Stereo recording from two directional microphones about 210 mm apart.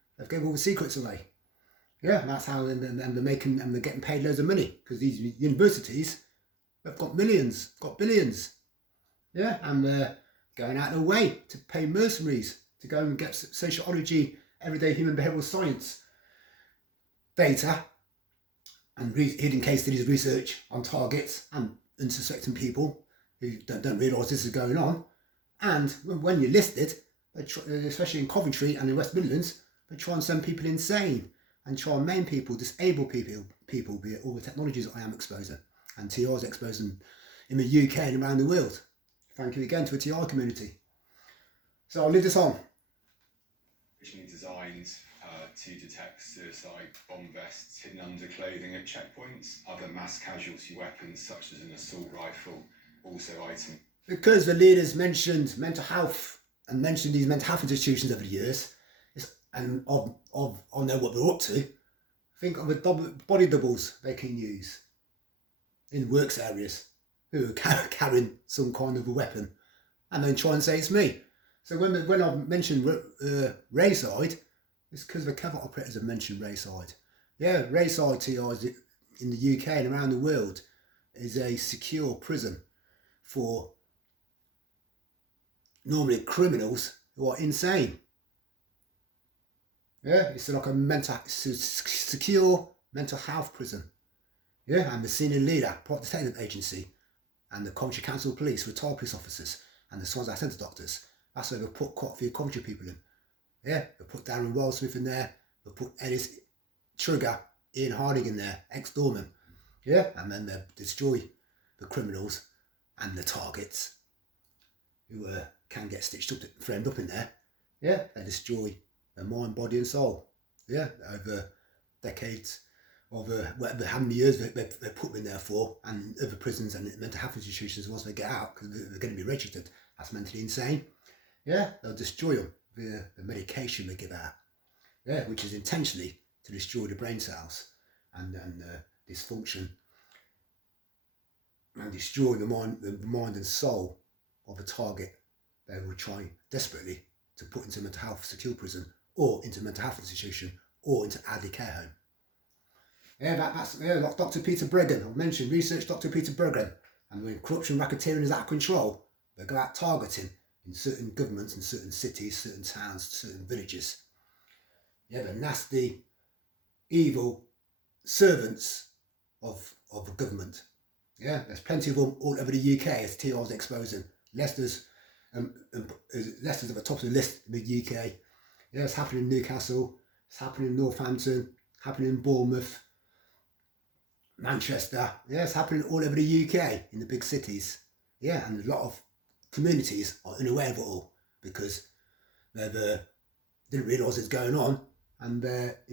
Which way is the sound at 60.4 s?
55° right (ahead or behind).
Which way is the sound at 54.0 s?
55° right (ahead or behind).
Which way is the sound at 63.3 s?
55° right (ahead or behind).